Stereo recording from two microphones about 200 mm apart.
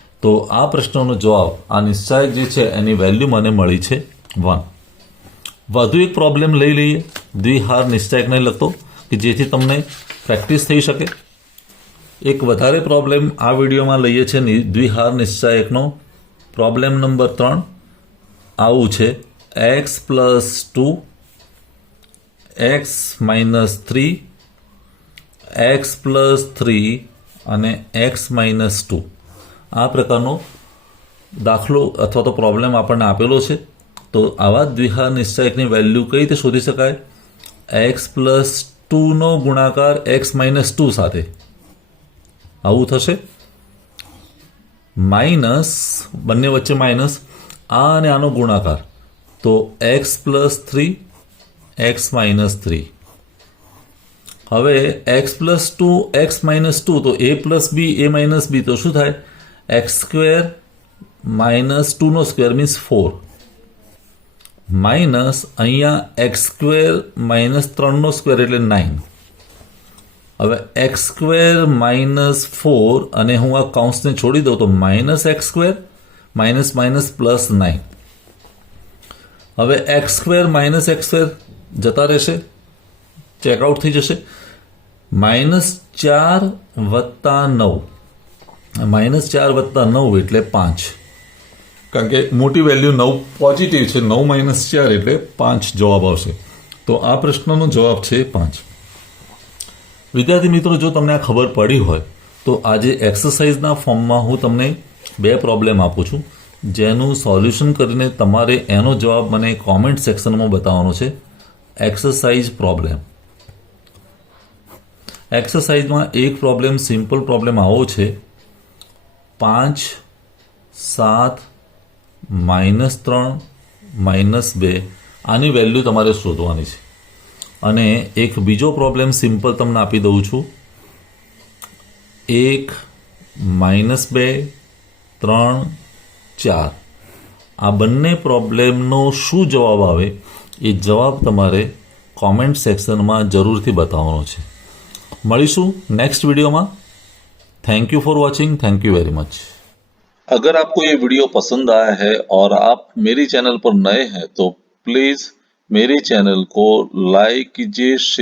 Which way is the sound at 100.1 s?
30° left (ahead or behind).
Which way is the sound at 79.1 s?
50° left (ahead or behind).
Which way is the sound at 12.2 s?
40° left (ahead or behind).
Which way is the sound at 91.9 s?
30° left (ahead or behind).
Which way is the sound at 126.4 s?
40° left (ahead or behind).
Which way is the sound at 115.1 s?
50° left (ahead or behind).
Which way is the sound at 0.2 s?
45° left (ahead or behind).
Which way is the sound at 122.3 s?
45° left (ahead or behind).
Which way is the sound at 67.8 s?
50° left (ahead or behind).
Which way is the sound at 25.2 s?
55° left (ahead or behind).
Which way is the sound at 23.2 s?
55° left (ahead or behind).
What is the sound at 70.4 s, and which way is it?
Speech, 50° left (ahead or behind).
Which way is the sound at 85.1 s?
50° left (ahead or behind).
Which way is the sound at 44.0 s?
50° left (ahead or behind).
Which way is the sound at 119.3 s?
45° left (ahead or behind).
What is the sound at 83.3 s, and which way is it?
Speech, 40° left (ahead or behind).